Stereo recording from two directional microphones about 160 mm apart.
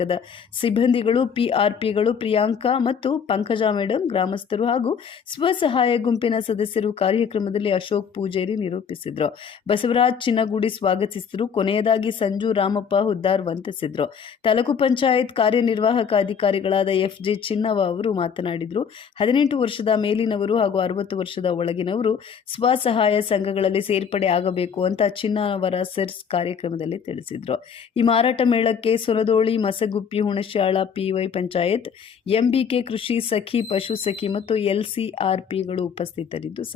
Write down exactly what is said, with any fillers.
ಸಿಬ್ಬಂದಿಗಳು, ಪಿಆರ್ಪಿಗಳು ಪ್ರಿಯಾಂಕಾ ಮತ್ತು ಪಂಕಜ ಮೇಡಂ, ಗ್ರಾಮಸ್ಥರು ಹಾಗೂ ಸ್ವಸಹಾಯ ಗುಂಪಿನ ಸದಸ್ಯರು ಕಾರ್ಯಕ್ರಮದಲ್ಲಿ ಅಶೋಕ್ ಪೂಜೇರಿ ನಿರೂಪಿಸಿದ್ರು. ಬಸವರಾಜ್ ಚಿನ್ನಗುಡಿ ಸ್ವಾಗತಿಸಿದರು. ಕೊನೆಯದಾಗಿ ಸಂಜು ರಾಮಪ್ಪ ಹುದ್ದಾರ್ ವಂದಿಸಿದ್ರು. ತಾಲೂಕು ಪಂಚಾಯತ್ ಕಾರ್ಯನಿರ್ವಾಹಕ ಅಧಿಕಾರಿಗಳಾದ ಎಫ್ ಜೆ ಚಿನ್ನವ ಅವರು ಮಾತನಾಡಿದರು. ಹದಿನೆಂಟು ವರ್ಷದ ಮೇಲಿನವರು ಹಾಗೂ ಅರವತ್ತು ವರ್ಷದ ಒಳಗಿನವರು ಸ್ವಸಹಾಯ ಸಂಘಗಳಲ್ಲಿ ಸೇರ್ಪಡೆ ಆಗಬೇಕು ಅಂತ ಚಿನ್ನವರ ಸೆರ್ಸ್ ಕಾರ್ಯಕ್ರಮದಲ್ಲಿ ತಿಳಿಸಿದ್ರು. ಈ ಮಾರಾಟ ಮೇಳಕ್ಕೆ ಸೊರದೋಳಿ, ಮಸಗುಪ್ಪಿ, ಹುಣಶ್ಯಾಳ, ಪಿವೈ ಪಂಚಾಯತ್, ಎಂಬಿಕೆ ಕೃಷಿ ಸಖಿ, ಪಶು ಸಖಿ ಮತ್ತು ಎಲ್ಸಿಆರ್ಪಿಗಳು ಉಪಸ್ಥಿತರಿದ್ದು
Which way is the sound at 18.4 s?
30° left (ahead or behind).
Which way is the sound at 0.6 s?
35° left (ahead or behind).